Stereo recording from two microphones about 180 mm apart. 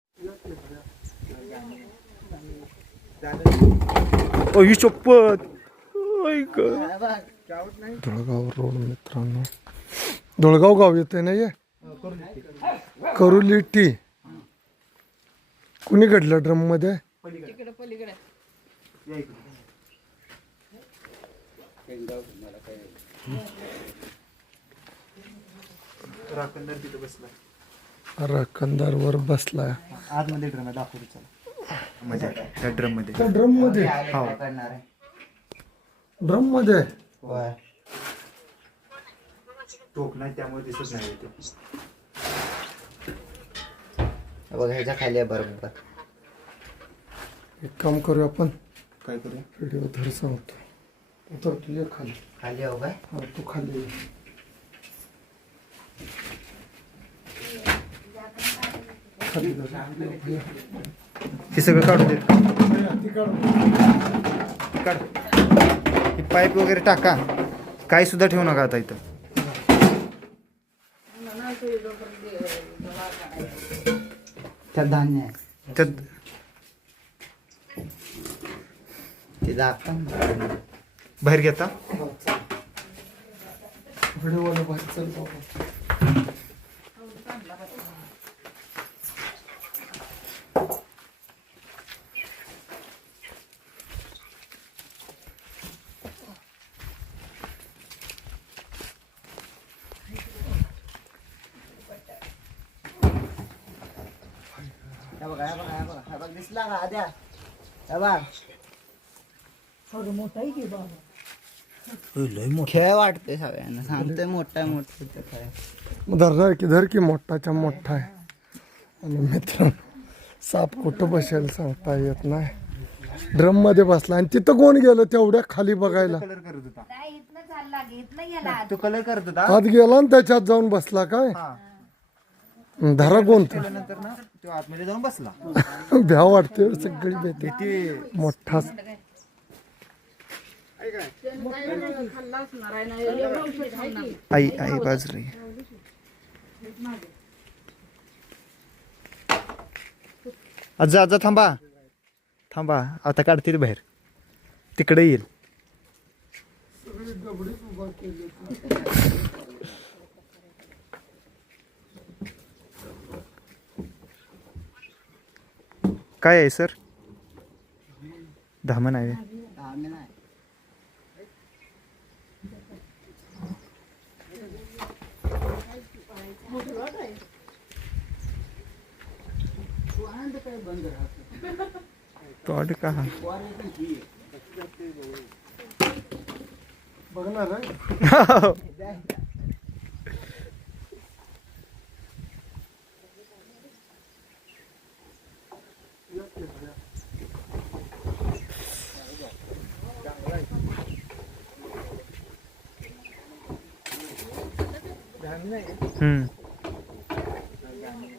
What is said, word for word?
अय शपथ धुळगाव रोड मित्रांनो, धुळगाव गाव येते ना, ये करुली टी. कुणी घडलं ड्रम मध्ये? राखणदार वर बसलाय आतमध्ये. ड्रम दाखवतो मध्ये, त्या ड्रम मध्ये, त्या ड्रम मध्ये, हो ड्रम मध्ये टोक नाही त्यामुळे दिसत नाही ते. बघा ह्याच्या खाली आहे बरोबर. एक काम करूया आपण, काय करूया, व्हिडिओ धर सांगतो. उतर तू, ये खाली खाली आहो काय? हा तू खाली. खाली हे सगळं काढून देत, काढ. ही पाईप वगैरे टाका, काही सुद्धा ठेवू नका आता इथं. त्यात धान्य आहे, त्यात ते दाखवा बाहेर घेता. व्हिडिओ बाहेर चल. दिसला का आद्या? खेळ वाटते सगळ्यांना, सांगतोय मोठा मोठा धर की धर की मोठाच्या मोठा आहे. आणि मित्रांनो साप कुठं बसेल सांगता येत नाही. ड्रम मध्ये बसला आणि तिथं कोण गेलं तेवढ्या खाली बघायला? कलर करत होता तो, कलर करत होता, आत गेला आणि त्याच्यात जाऊन बसला. काय धरा कोण? नंतर ना तो आतमध्ये जाऊन बसला. भ्या वाटते सगळी भीती. मोठाच आई आई बाजरी. आजा आजा थांबा थांबा, आता काढतील बाहेर, तिकडे येईल. काय आहे सर? धामण आहे. तोड का बघणार आहे. हम्म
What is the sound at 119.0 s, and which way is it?
Speech, 25° left (ahead or behind).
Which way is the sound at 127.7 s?
15° right (ahead or behind).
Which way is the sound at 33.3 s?
50° left (ahead or behind).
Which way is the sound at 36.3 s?
20° left (ahead or behind).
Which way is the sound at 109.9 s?
35° left (ahead or behind).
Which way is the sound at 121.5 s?
10° left (ahead or behind).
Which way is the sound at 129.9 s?
10° left (ahead or behind).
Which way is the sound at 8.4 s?
20° left (ahead or behind).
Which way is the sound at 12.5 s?
40° left (ahead or behind).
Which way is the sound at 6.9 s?
60° left (ahead or behind).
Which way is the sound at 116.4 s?
15° right (ahead or behind).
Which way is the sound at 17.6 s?
50° left (ahead or behind).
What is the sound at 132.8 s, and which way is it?
Speech, 20° left (ahead or behind).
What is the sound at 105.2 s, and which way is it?
Speech, 15° left (ahead or behind).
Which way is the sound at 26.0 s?
10° left (ahead or behind).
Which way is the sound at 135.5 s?
20° left (ahead or behind).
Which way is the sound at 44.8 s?
20° right (ahead or behind).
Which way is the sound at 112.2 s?
30° left (ahead or behind).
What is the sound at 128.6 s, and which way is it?
Speech, 25° left (ahead or behind).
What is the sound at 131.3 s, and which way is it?
Speech, 20° left (ahead or behind).